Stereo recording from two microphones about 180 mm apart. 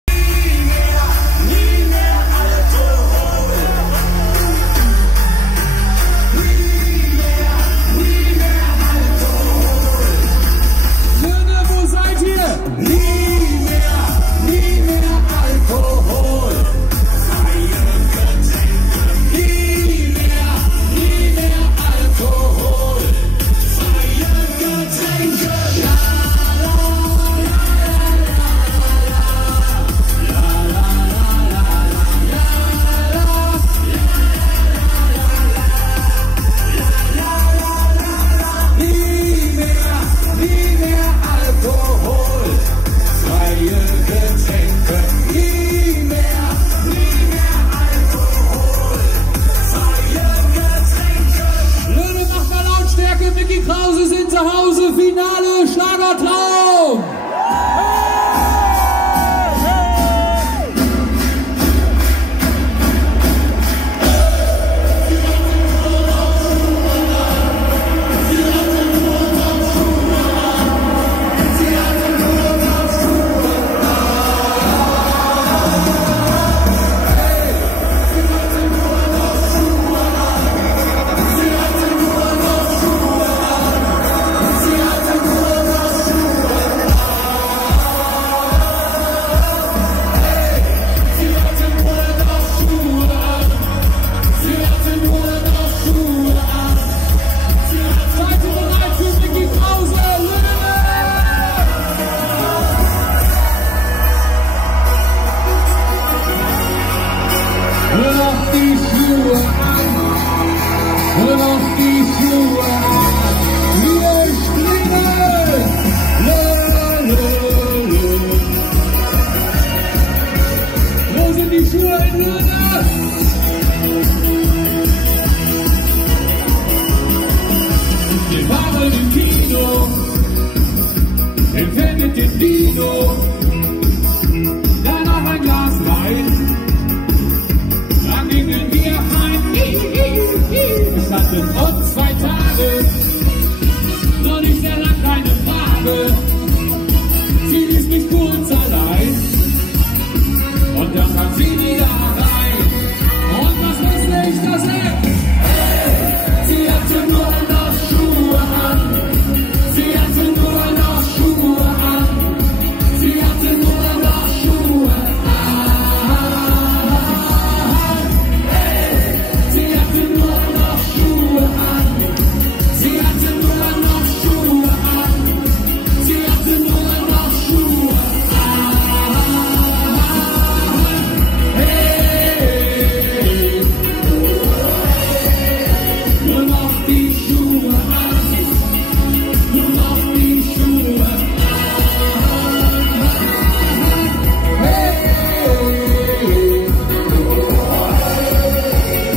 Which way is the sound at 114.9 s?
55° left (ahead or behind).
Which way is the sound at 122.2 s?
60° left (ahead or behind).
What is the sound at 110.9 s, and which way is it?
Music, 30° left (ahead or behind).